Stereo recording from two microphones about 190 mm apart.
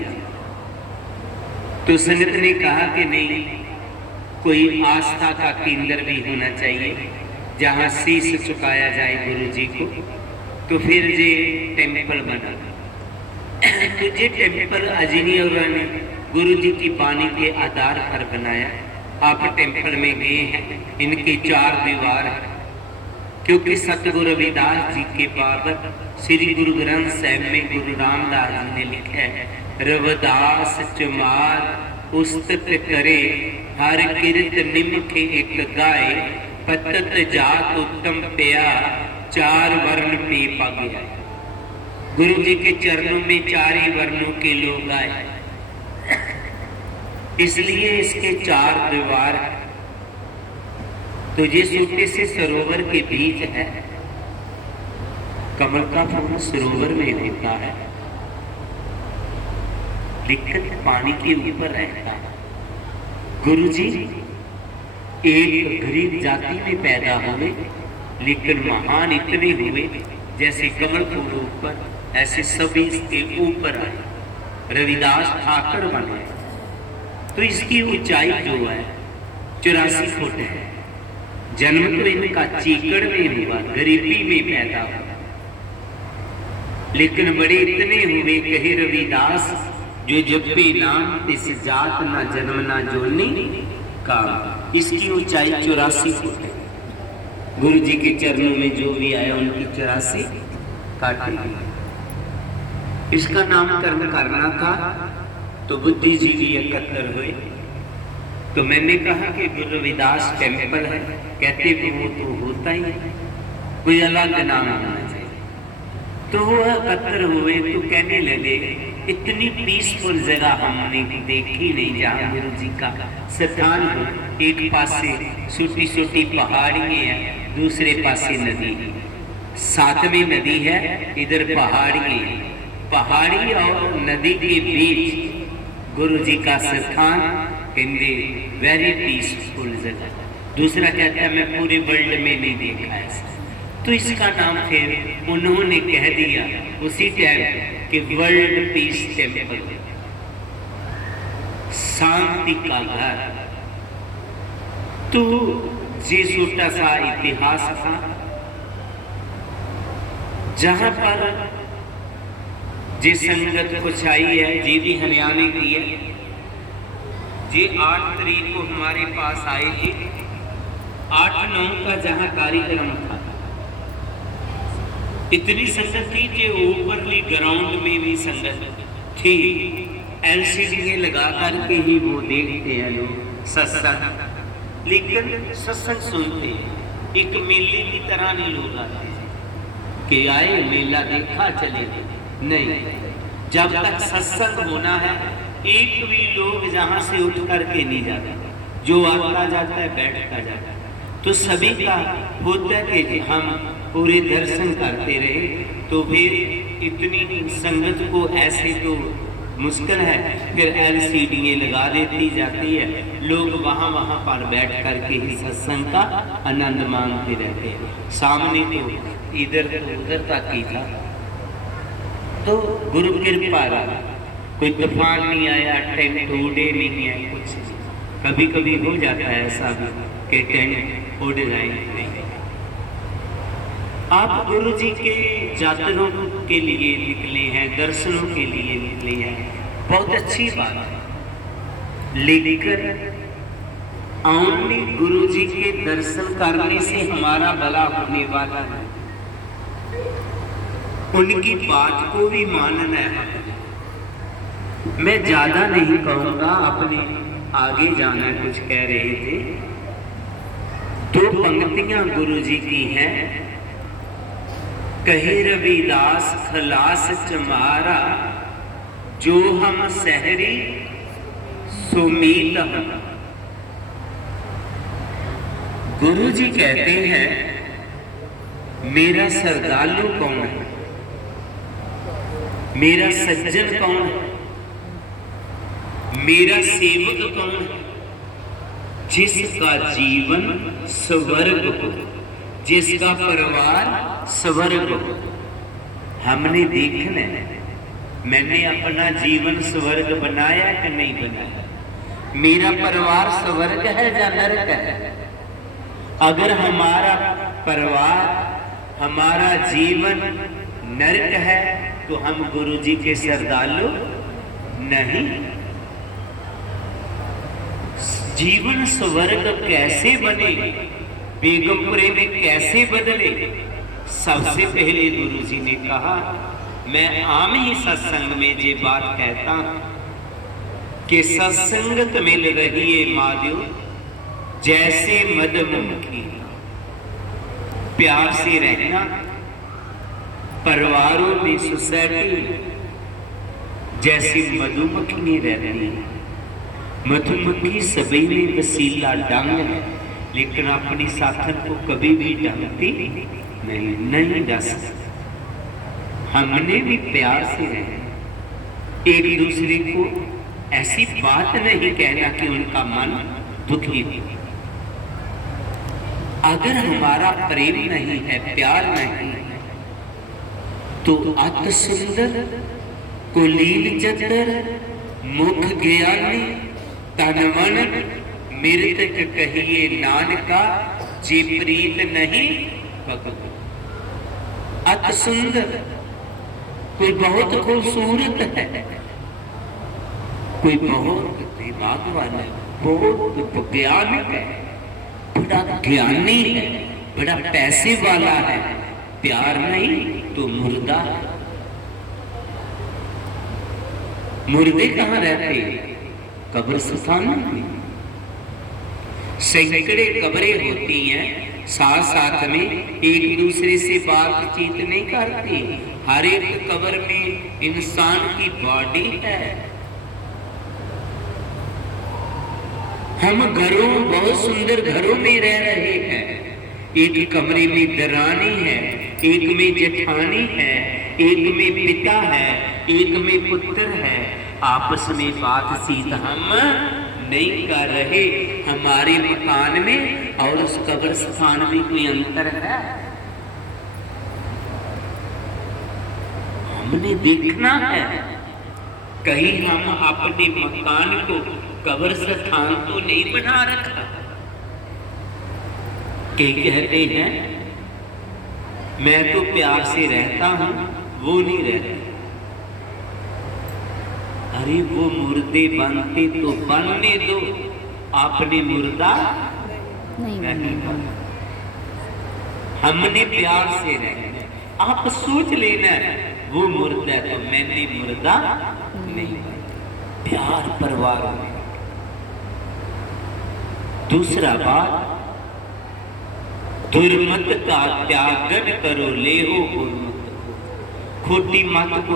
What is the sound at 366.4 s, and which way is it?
A man's voice, 50° right (ahead or behind).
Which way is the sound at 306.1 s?
35° right (ahead or behind).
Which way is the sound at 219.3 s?
50° right (ahead or behind).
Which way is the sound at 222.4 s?
50° right (ahead or behind).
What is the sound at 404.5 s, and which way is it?
A man's voice, 55° right (ahead or behind).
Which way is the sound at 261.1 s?
45° right (ahead or behind).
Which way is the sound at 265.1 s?
45° right (ahead or behind).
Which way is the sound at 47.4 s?
50° right (ahead or behind).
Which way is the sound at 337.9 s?
35° right (ahead or behind).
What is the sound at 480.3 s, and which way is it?
A man's voice, 35° right (ahead or behind).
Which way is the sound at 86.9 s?
55° right (ahead or behind).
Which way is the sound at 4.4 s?
55° right (ahead or behind).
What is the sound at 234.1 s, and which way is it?
Speech, 40° right (ahead or behind).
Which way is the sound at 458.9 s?
35° right (ahead or behind).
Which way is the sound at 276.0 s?
70° right (ahead or behind).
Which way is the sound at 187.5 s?
35° right (ahead or behind).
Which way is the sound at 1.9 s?
55° right (ahead or behind).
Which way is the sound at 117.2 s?
50° right (ahead or behind).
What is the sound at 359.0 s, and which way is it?
A man's voice, 45° right (ahead or behind).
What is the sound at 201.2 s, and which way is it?
A man's voice, 40° right (ahead or behind).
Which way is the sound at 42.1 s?
50° right (ahead or behind).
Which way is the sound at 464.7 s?
40° right (ahead or behind).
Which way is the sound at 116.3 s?
45° right (ahead or behind).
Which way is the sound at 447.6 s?
5° right (ahead or behind).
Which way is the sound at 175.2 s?
35° left (ahead or behind).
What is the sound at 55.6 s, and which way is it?
A man's voice, 50° right (ahead or behind).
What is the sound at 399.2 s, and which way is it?
A man's voice, 55° right (ahead or behind).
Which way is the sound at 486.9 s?
40° right (ahead or behind).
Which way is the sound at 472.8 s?
40° right (ahead or behind).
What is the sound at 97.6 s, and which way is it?
A man's voice, 50° left (ahead or behind).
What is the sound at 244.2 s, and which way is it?
A man's voice, 25° right (ahead or behind).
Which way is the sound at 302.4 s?
20° right (ahead or behind).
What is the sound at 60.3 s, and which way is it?
A man's voice, 50° right (ahead or behind).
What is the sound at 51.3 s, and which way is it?
A man's voice, 50° right (ahead or behind).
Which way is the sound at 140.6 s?
45° right (ahead or behind).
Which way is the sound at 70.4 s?
50° right (ahead or behind).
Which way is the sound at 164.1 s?
45° right (ahead or behind).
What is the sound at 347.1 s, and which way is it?
Speech, 40° right (ahead or behind).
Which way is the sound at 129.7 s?
55° right (ahead or behind).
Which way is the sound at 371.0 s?
50° right (ahead or behind).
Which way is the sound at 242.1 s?
50° right (ahead or behind).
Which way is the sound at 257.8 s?
25° right (ahead or behind).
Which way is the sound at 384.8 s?
55° right (ahead or behind).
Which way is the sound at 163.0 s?
45° right (ahead or behind).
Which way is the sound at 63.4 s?
50° right (ahead or behind).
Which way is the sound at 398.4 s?
55° right (ahead or behind).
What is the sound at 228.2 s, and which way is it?
A man's voice, 40° right (ahead or behind).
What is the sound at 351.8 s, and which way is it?
A man's voice, 40° right (ahead or behind).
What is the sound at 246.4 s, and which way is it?
A man's voice, 35° left (ahead or behind).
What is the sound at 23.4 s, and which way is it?
A man's voice, 55° right (ahead or behind).